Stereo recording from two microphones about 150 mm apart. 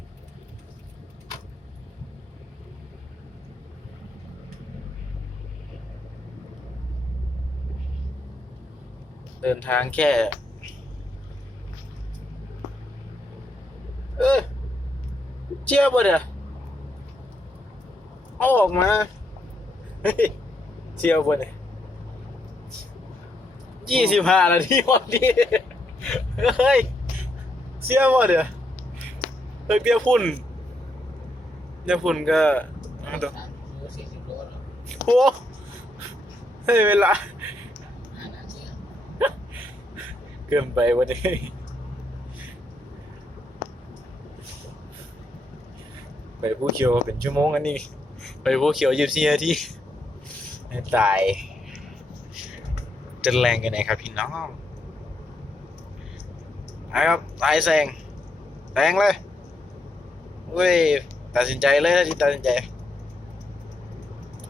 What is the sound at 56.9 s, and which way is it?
Speech, 5° right (ahead or behind).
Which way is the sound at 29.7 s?
5° right (ahead or behind).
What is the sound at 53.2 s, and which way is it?
Speech, 5° right (ahead or behind).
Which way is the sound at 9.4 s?
10° left (ahead or behind).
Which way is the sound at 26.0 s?
Centre (ahead or behind).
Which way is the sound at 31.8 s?
5° right (ahead or behind).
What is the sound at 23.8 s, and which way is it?
Speech, centre (ahead or behind).